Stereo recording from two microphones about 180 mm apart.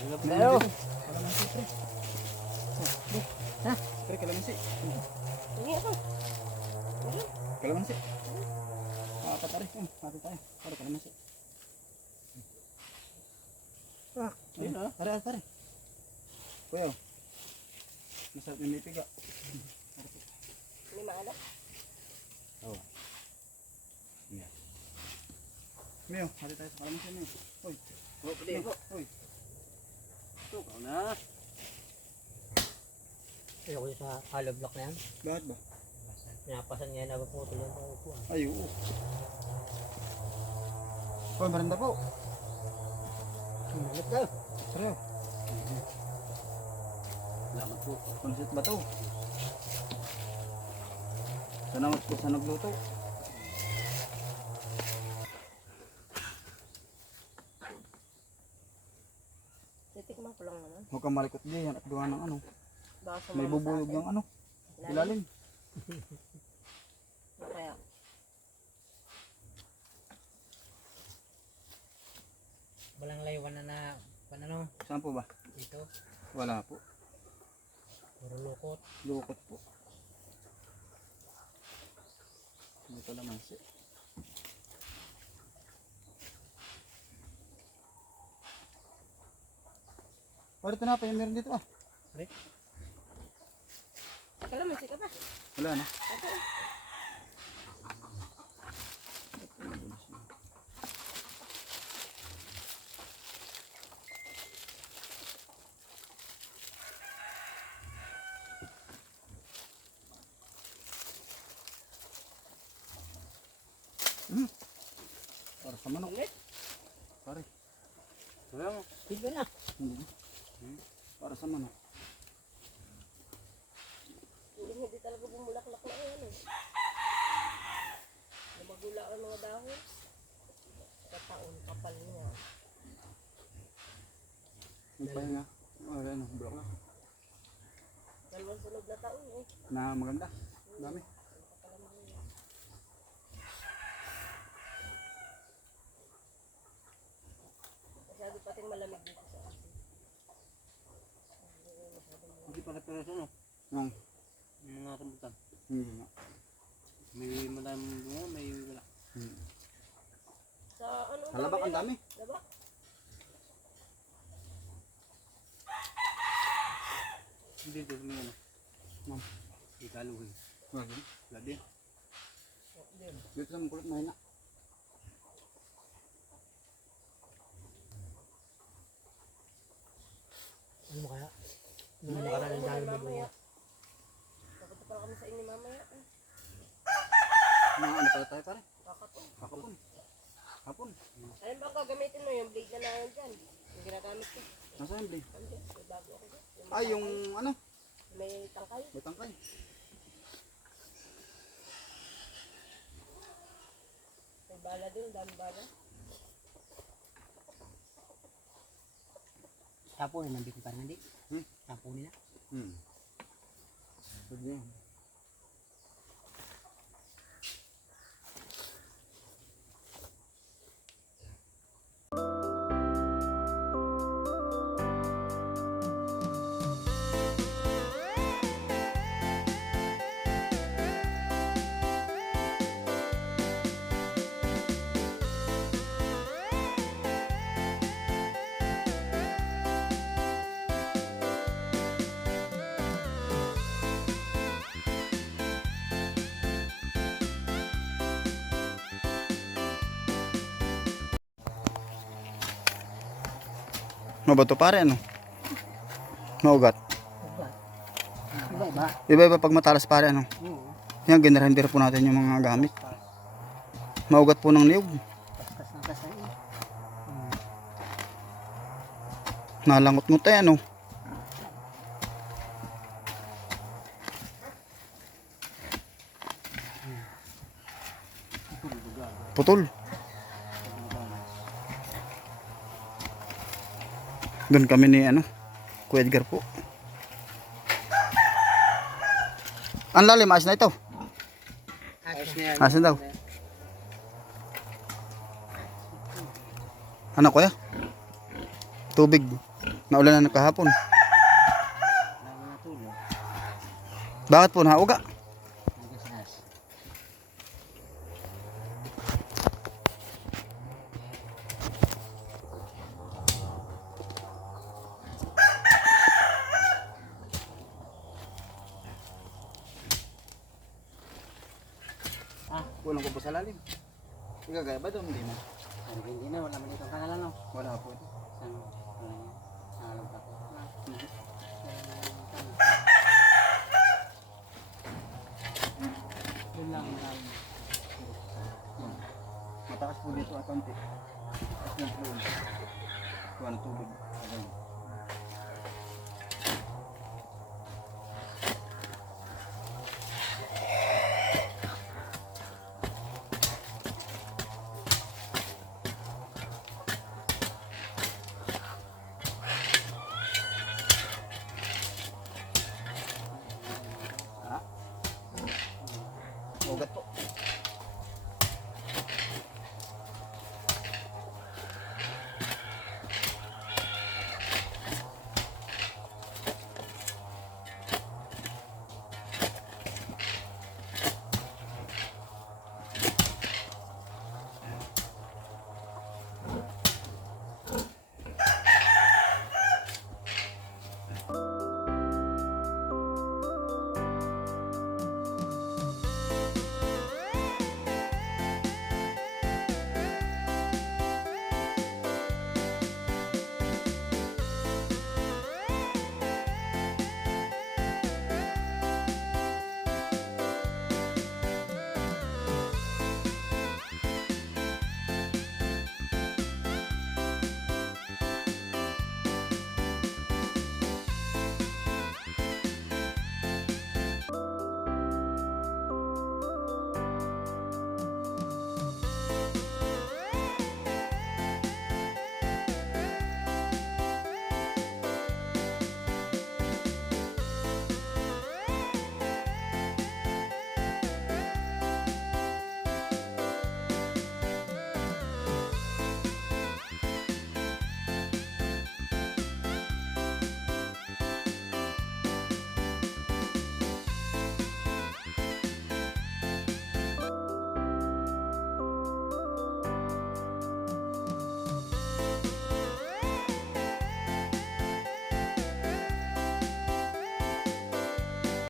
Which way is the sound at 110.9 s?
15° left (ahead or behind).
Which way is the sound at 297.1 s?
15° right (ahead or behind).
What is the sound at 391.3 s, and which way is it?
Music, centre (ahead or behind).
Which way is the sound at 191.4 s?
40° right (ahead or behind).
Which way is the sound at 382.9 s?
10° left (ahead or behind).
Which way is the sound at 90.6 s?
20° left (ahead or behind).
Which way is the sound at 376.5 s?
10° left (ahead or behind).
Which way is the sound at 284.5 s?
15° right (ahead or behind).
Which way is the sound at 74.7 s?
5° left (ahead or behind).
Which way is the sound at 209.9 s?
10° right (ahead or behind).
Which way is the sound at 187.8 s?
20° left (ahead or behind).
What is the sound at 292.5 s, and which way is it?
Speech, 15° right (ahead or behind).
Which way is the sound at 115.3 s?
15° left (ahead or behind).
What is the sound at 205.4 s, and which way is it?
Speech, 30° right (ahead or behind).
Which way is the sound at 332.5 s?
60° left (ahead or behind).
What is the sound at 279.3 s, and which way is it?
Speech, 20° right (ahead or behind).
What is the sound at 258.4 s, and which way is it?
A man's voice, 15° right (ahead or behind).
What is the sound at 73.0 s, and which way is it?
Cricket, 60° right (ahead or behind).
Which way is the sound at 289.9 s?
25° right (ahead or behind).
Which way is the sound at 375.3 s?
55° left (ahead or behind).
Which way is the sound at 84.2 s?
5° left (ahead or behind).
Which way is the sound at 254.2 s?
5° right (ahead or behind).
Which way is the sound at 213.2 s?
10° right (ahead or behind).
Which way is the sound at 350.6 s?
45° left (ahead or behind).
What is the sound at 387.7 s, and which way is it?
Roaring cats, 25° left (ahead or behind).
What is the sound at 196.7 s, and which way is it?
Speech, 25° left (ahead or behind).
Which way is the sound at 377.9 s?
5° left (ahead or behind).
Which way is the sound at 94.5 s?
60° right (ahead or behind).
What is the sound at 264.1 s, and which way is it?
A man's voice, 20° right (ahead or behind).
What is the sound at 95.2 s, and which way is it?
Speech, centre (ahead or behind).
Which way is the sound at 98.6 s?
Centre (ahead or behind).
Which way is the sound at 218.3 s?
15° right (ahead or behind).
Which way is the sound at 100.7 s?
Centre (ahead or behind).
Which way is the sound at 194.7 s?
25° left (ahead or behind).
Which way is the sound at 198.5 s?
40° right (ahead or behind).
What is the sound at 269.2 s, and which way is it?
Speech, 20° right (ahead or behind).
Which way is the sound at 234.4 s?
Centre (ahead or behind).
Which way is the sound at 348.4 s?
5° left (ahead or behind).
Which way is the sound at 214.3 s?
25° left (ahead or behind).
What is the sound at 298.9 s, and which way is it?
A man's voice, 20° right (ahead or behind).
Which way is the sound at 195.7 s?
15° right (ahead or behind).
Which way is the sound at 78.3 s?
60° right (ahead or behind).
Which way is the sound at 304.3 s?
20° right (ahead or behind).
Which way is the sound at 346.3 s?
Centre (ahead or behind).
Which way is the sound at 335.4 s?
Centre (ahead or behind).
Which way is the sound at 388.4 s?
45° left (ahead or behind).